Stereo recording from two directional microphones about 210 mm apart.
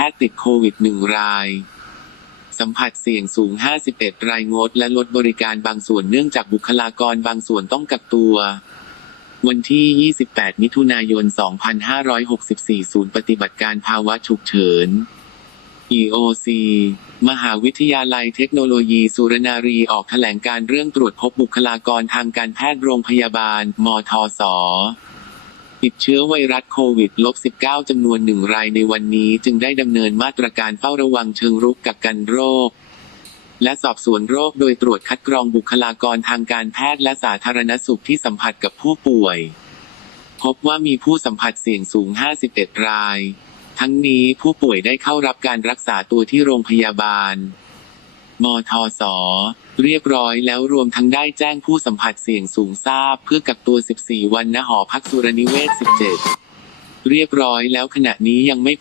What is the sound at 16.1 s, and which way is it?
A man's voice, 50° left (ahead or behind).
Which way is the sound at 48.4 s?
50° left (ahead or behind).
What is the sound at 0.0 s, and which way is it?
A man's voice, 50° left (ahead or behind).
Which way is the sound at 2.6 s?
50° left (ahead or behind).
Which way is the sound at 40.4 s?
50° left (ahead or behind).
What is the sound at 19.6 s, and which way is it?
A man's voice, 50° left (ahead or behind).